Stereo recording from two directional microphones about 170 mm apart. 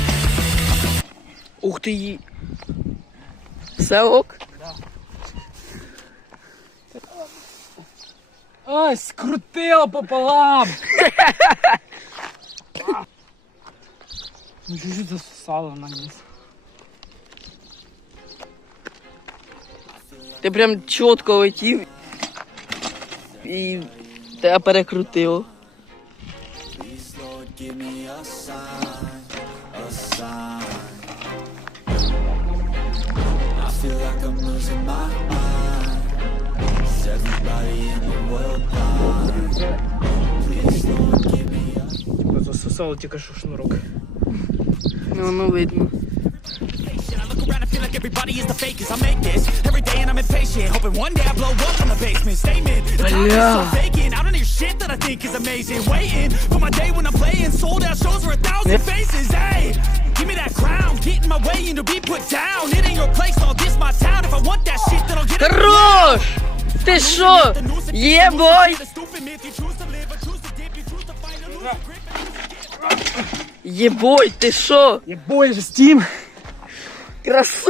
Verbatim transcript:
Ух ти! Все ок? Да. Ой, скрутило пополам! Ну чуть-чуть засосало на низ. Ти прям чітко летів і тебе перекрутило. Типа засосало тільки що шнурок. Ну, воно видно. Give me that crown, get in my way and to be put down. It ain't your place, I'll get my town. If I want that shit, then I'll get it. Хорош! Ти що? Є, бой! Єбой, ти що? Єбой же Steam! Красу!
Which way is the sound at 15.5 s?
15° right (ahead or behind).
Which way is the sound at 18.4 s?
15° left (ahead or behind).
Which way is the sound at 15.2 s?
Centre (ahead or behind).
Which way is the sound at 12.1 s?
Centre (ahead or behind).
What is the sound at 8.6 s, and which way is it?
Speech, 20° right (ahead or behind).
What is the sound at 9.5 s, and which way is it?
Speech, centre (ahead or behind).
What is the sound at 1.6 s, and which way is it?
Speech, centre (ahead or behind).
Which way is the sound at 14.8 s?
15° right (ahead or behind).